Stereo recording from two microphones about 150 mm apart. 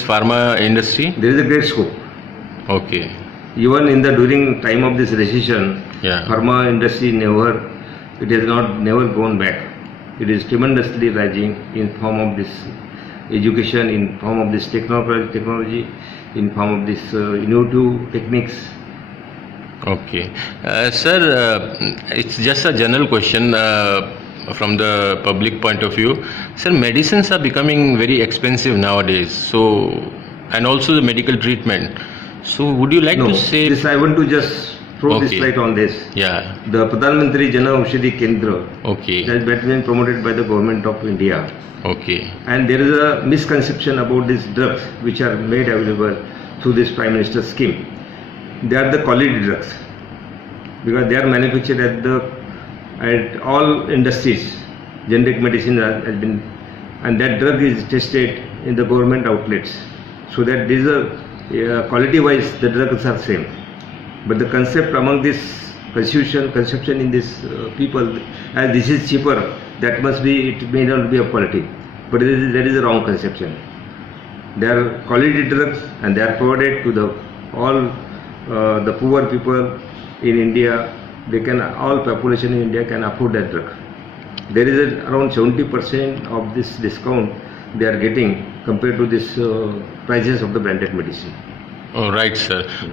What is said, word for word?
Pharma industry? There is a great scope. Okay. Even in the during time of this recession, yeah. pharma industry never, it has not never gone back. It is tremendously rising in form of this education, in form of this technology, technology in form of this uh, innovative techniques. Okay. Uh, sir, uh, it's just a general question uh, from the public point of view. Sir, medicines are becoming very expensive nowadays. So, and also the medical treatment. So, would you like no, to say... This I want to just throw okay. this light on this. Yeah. The Pradhan Mantri Jan Aushadhi Kendra. Okay. That has been promoted by the government of India. Okay. And there is a misconception about these drugs which are made available through this Prime Minister's scheme. They are the quality drugs because they are manufactured at the at all industries. Generic medicine has been, and that drug is tested in the government outlets, so that this is a uh, quality-wise the drugs are same. But the concept among this confusion, conception in this uh, people, as this is cheaper, that must be, it may not be of quality. But this is, that is a wrong conception. They are quality drugs and they are provided to the all uh, the poor people in India. They can, all population in India can afford that drug. There is a, around seventy percent of this discount they are getting compared to this uh, prices of the branded medicine. Oh, right, sir.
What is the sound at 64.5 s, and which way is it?
Speech, 10° right (ahead or behind).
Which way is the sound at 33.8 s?
10° right (ahead or behind).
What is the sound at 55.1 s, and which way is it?
Speech, 10° right (ahead or behind).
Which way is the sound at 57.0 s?
10° right (ahead or behind).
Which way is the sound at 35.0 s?
20° right (ahead or behind).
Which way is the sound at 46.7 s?
15° right (ahead or behind).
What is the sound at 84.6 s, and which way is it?
A man's voice, 15° right (ahead or behind).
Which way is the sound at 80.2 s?
10° right (ahead or behind).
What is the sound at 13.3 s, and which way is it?
A man's voice, 10° right (ahead or behind).